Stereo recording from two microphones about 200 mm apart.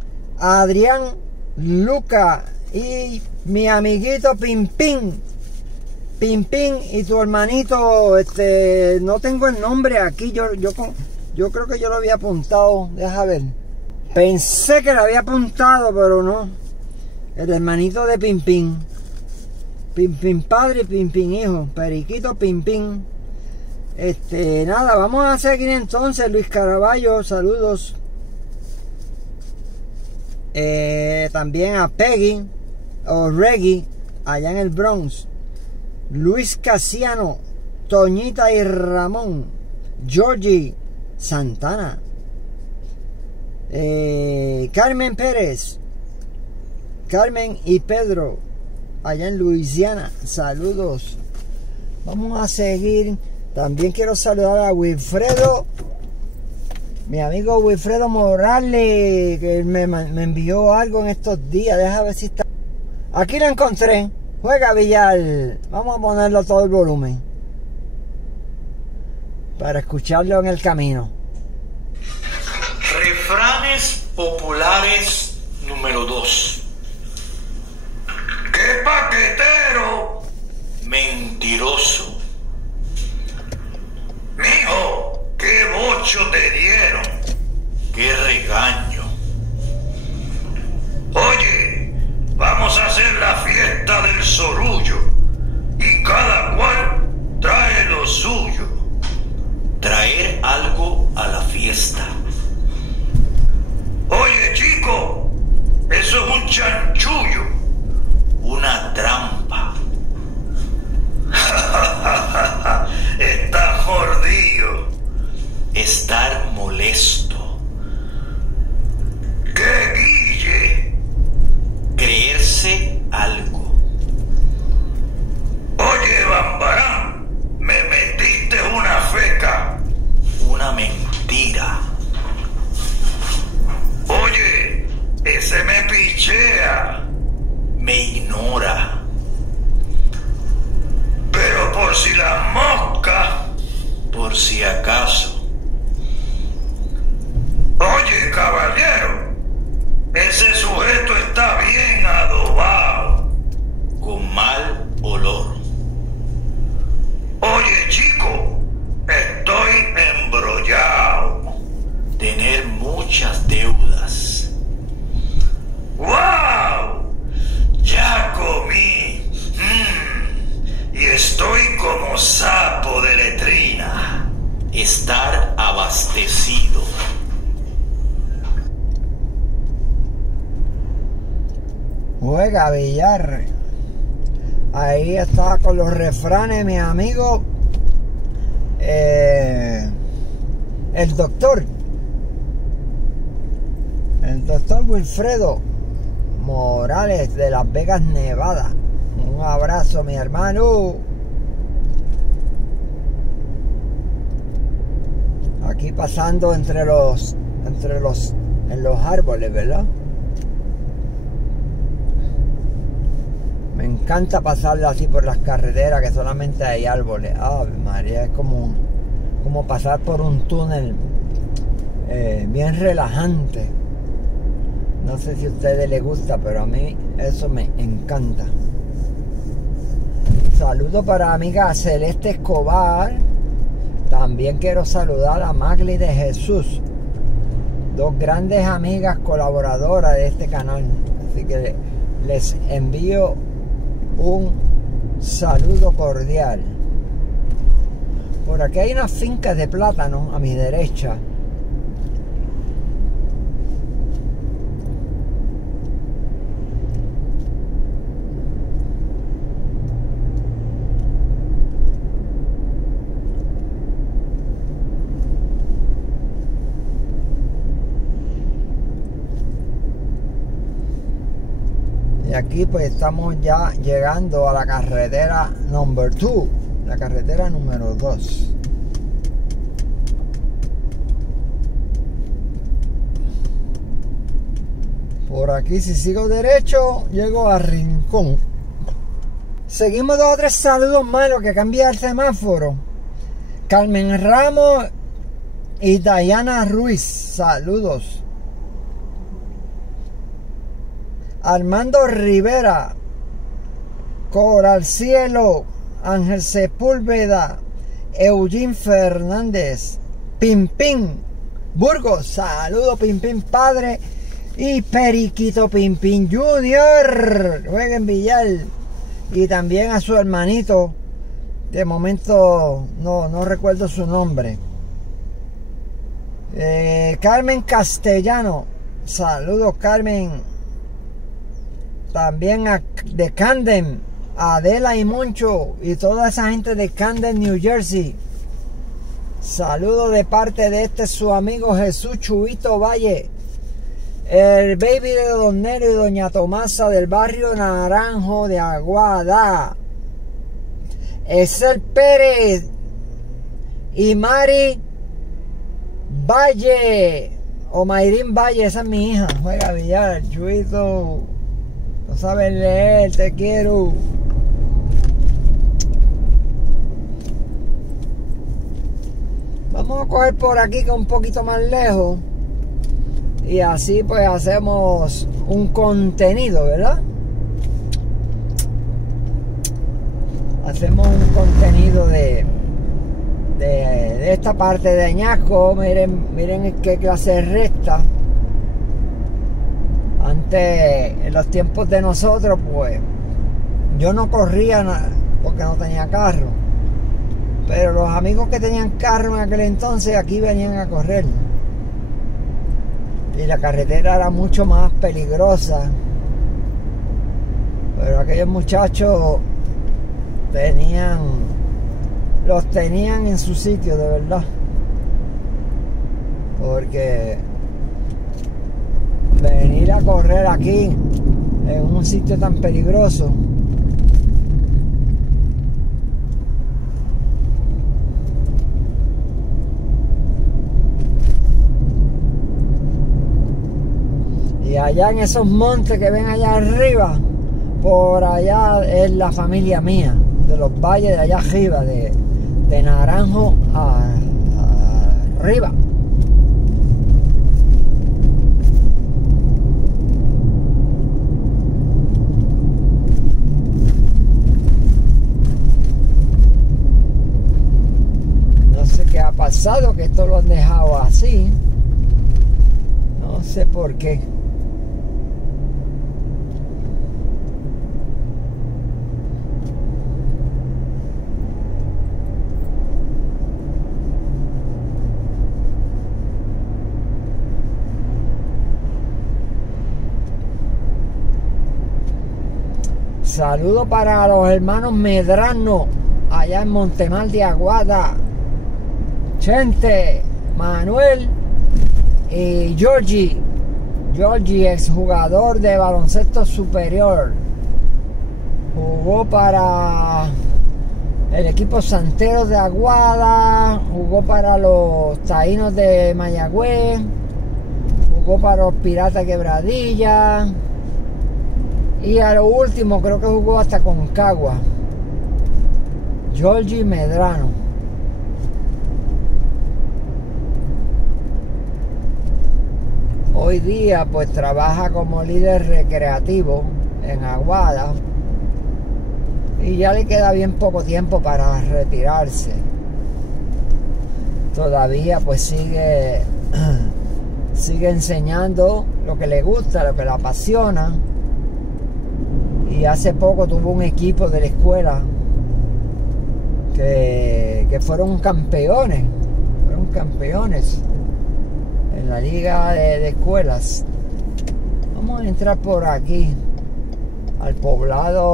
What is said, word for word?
Adrián, Luca y mi amiguito Pimpín. Pimpín y tu hermanito, este, no tengo el nombre aquí, yo, yo, yo creo que yo lo había apuntado, deja ver. Pensé que lo había apuntado, pero no. El hermanito de Pimpín. Pimpín padre y Pimpín hijo. Periquito Pimpín. Este, nada, vamos a seguir entonces. Luis Caraballo, saludos. Eh, también a Peggy o Reggie, allá en el Bronx. Luis Casiano, Toñita y Ramón. Georgie Santana. Eh, Carmen Pérez, Carmen y Pedro, allá en Luisiana, saludos. Vamos a seguir. También quiero saludar a Wilfredo, mi amigo Wilfredo Morales, que me, me envió algo en estos días. Deja ver si está. Aquí lo encontré. Juega billar. Vamos a ponerlo todo el volumen para escucharlo en el camino. Refranes populares número dos. ¡Qué paquetero! Mentiroso. Mijo, qué bocho te dieron. ¡Qué regaño! Oye, vamos a hacer la fiesta del sorullo y cada cual trae lo suyo. Traer algo a la fiesta. Oye, chico, eso es un chanchullo, una trampa. Estás mordido. Estar molesto. ¡Qué guille! Creerse algo. Oye, Bambarán, me metiste una feca. Una mentira. Oye, ese me pichea. Me ignora. Pero por si la mosca. Por si acaso. Oye, caballero, ese sujeto está bien adobado. Con mal olor. Oye, chico, estoy embrollado. Tener muchas deudas. ¡Wow! Ya comí. Mm. Y estoy como sapo de letrina. Estar abastecido. Juega billar. Ahí está con los refranes mi amigo eh, el doctor el doctor Wilfredo Morales de Las Vegas, Nevada. Un abrazo, mi hermano. Aquí pasando entre los entre los en los árboles, ¿verdad? Me encanta pasarla así por las carreteras que solamente hay árboles. Ah, María, es como, como pasar por un túnel eh, bien relajante. No sé si a ustedes les gusta, pero a mí eso me encanta. Saludo para amiga Celeste Escobar. También quiero saludar a Magli de Jesús. Dos grandes amigas colaboradoras de este canal. Así que les envío un saludo cordial. Por aquí hay unas fincas de plátano a mi derecha. Y aquí pues estamos ya llegando a la carretera number two, la carretera número dos. Por aquí si sigo derecho llego a Rincón. Seguimos dos o tres saludos más, lo que cambia el semáforo. Carmen Ramos Y Dayana Ruiz, saludos. Armando Rivera, Coral Cielo, Ángel Sepúlveda, Eugene Fernández, Pimpín Burgos, saludos Pimpín padre, y Periquito Pimpín Junior, juega en Villar, y también a su hermanito, de momento no, no recuerdo su nombre, eh, Carmen Castellano, saludos Carmen, también a, de Camden, Adela y Moncho y toda esa gente de Camden, New Jersey. Saludos de parte de este su amigo Jesús Chuito Valle, el baby de Don Nero y Doña Tomasa del barrio Naranjo de Aguada. Esel Pérez y Mari Valle o Mayrín Valle, esa es mi hija, juega billar, Chuito, no sabes leer, te quiero. Vamos a coger por aquí que es un poquito más lejos y así pues hacemos un contenido, ¿verdad? Hacemos un contenido de, de, de esta parte de Añasco. Miren, miren qué clase recta. Antes, en los tiempos de nosotros, pues yo no corría nada porque no tenía carro, pero los amigos que tenían carro en aquel entonces aquí venían a correr y la carretera era mucho más peligrosa, pero aquellos muchachos tenían los tenían en su sitio de verdad, porque venir a correr aquí en un sitio tan peligroso y allá en esos montes que ven allá arriba, por allá es la familia mía, de los valles de allá arriba, de, de Naranjo a, a arriba. No sé qué ha pasado, que esto lo han dejado así, no sé por qué. Saludos para los hermanos Medrano, allá en Montemar de Aguada. Chente, Manuel y Georgie. Georgie, exjugador de baloncesto superior. Jugó para el equipo Santeros de Aguada, jugó para los Taínos de Mayagüez, jugó para los Piratas Quebradilla. Y a lo último creo que jugó hasta Concagua. Georgie Medrano. Hoy día pues trabaja como líder recreativo en Aguada. Y ya le queda bien poco tiempo para retirarse. Todavía pues sigue, sigue enseñando lo que le gusta, lo que le apasiona. Y hace poco tuvo un equipo de la escuela que, que fueron campeones, fueron campeones en la liga de, de escuelas. Vamos a entrar por aquí al poblado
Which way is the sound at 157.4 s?
10° right (ahead or behind).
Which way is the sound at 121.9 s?
10° right (ahead or behind).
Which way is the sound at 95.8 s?
10° right (ahead or behind).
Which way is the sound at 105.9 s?
10° right (ahead or behind).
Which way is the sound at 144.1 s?
10° right (ahead or behind).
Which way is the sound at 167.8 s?
10° right (ahead or behind).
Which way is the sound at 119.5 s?
10° right (ahead or behind).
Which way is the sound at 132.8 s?
10° right (ahead or behind).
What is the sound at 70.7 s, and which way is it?
Speech, 25° left (ahead or behind).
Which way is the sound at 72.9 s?
10° right (ahead or behind).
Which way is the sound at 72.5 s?
5° left (ahead or behind).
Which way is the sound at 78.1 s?
10° right (ahead or behind).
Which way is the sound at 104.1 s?
10° right (ahead or behind).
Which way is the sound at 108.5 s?
10° right (ahead or behind).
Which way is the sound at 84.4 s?
10° right (ahead or behind).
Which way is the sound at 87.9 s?
10° right (ahead or behind).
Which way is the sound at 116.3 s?
10° right (ahead or behind).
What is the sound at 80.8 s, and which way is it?
A man's voice, 10° right (ahead or behind).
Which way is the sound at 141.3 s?
10° right (ahead or behind).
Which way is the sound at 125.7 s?
10° right (ahead or behind).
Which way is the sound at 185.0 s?
30° left (ahead or behind).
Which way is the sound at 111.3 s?
10° right (ahead or behind).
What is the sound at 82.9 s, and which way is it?
Vehicle, 10° right (ahead or behind).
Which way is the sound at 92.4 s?
10° right (ahead or behind).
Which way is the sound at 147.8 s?
10° right (ahead or behind).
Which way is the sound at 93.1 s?
10° right (ahead or behind).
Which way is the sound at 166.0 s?
10° right (ahead or behind).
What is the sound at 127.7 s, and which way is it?
Music, 10° right (ahead or behind).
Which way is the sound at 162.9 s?
10° right (ahead or behind).